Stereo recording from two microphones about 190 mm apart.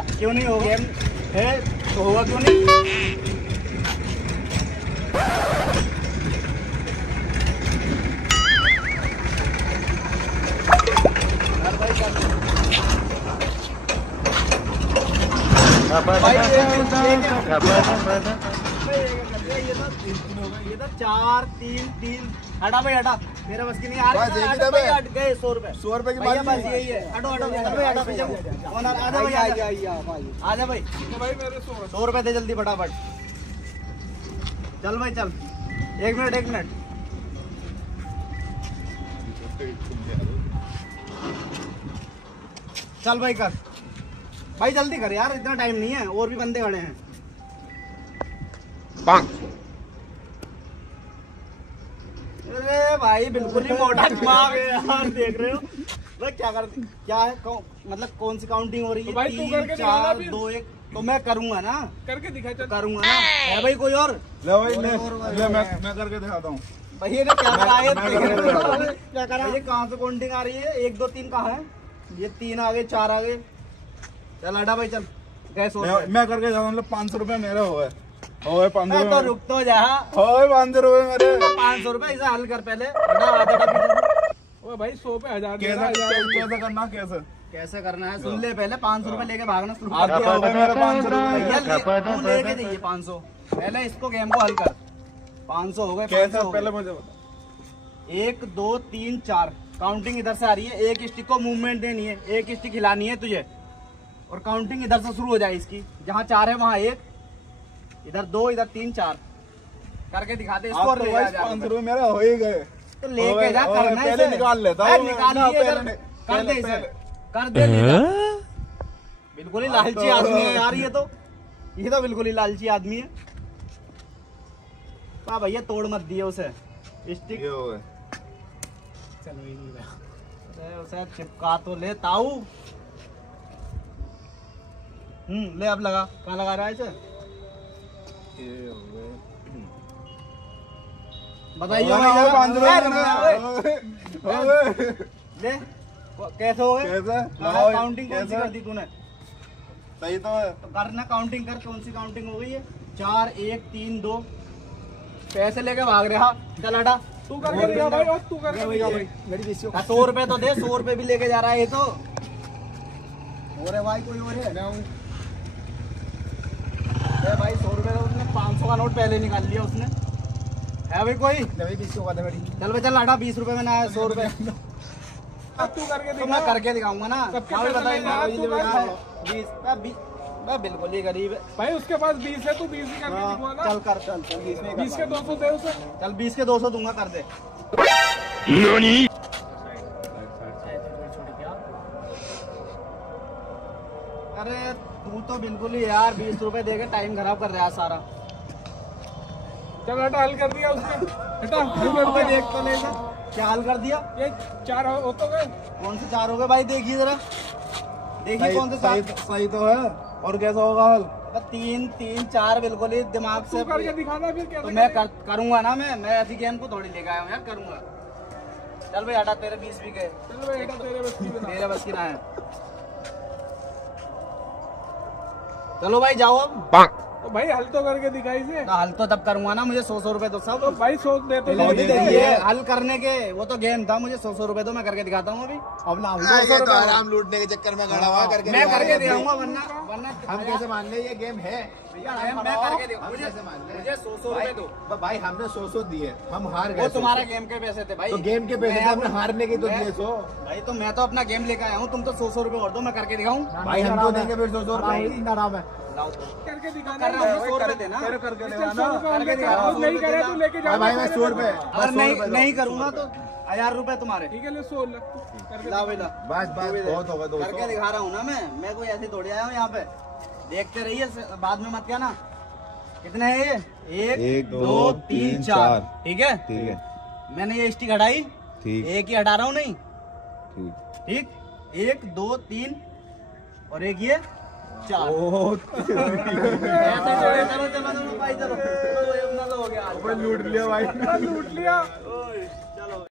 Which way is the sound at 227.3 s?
15° left (ahead or behind).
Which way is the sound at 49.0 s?
Centre (ahead or behind).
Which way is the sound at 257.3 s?
20° right (ahead or behind).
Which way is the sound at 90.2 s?
Centre (ahead or behind).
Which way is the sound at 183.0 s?
Centre (ahead or behind).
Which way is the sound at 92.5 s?
10° right (ahead or behind).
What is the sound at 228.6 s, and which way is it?
Speech, 10° right (ahead or behind).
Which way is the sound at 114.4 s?
5° left (ahead or behind).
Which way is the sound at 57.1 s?
10° right (ahead or behind).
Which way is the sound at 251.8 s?
15° right (ahead or behind).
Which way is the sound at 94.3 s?
Centre (ahead or behind).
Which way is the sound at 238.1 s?
50° left (ahead or behind).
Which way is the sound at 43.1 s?
10° right (ahead or behind).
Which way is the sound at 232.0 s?
15° right (ahead or behind).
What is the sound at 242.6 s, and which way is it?
Speech, 10° right (ahead or behind).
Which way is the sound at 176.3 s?
15° right (ahead or behind).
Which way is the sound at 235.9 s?
30° left (ahead or behind).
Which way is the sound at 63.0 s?
Centre (ahead or behind).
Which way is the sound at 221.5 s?
5° right (ahead or behind).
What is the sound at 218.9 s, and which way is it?
Speech, 10° right (ahead or behind).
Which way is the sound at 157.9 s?
5° left (ahead or behind).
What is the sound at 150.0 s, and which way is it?
A man's voice, 5° right (ahead or behind).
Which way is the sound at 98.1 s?
10° right (ahead or behind).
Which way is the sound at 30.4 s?
10° right (ahead or behind).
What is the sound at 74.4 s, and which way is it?
Speech, 15° right (ahead or behind).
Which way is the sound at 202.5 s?
25° right (ahead or behind).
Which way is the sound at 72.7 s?
15° right (ahead or behind).